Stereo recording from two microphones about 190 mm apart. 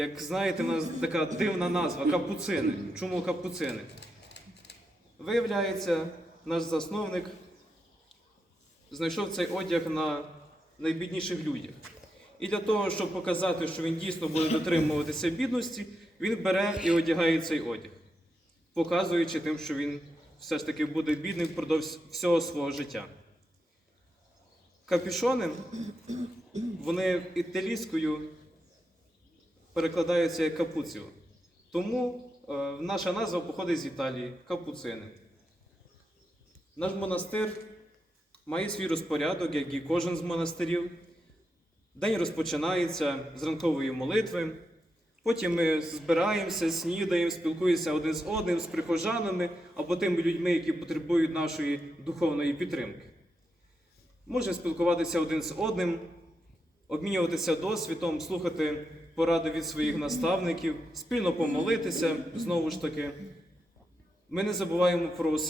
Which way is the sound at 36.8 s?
10° left (ahead or behind).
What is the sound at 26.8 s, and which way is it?
A man's voice, centre (ahead or behind).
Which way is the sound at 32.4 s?
5° right (ahead or behind).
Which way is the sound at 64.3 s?
Centre (ahead or behind).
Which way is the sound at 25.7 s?
40° right (ahead or behind).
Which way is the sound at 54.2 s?
5° right (ahead or behind).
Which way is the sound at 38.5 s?
5° left (ahead or behind).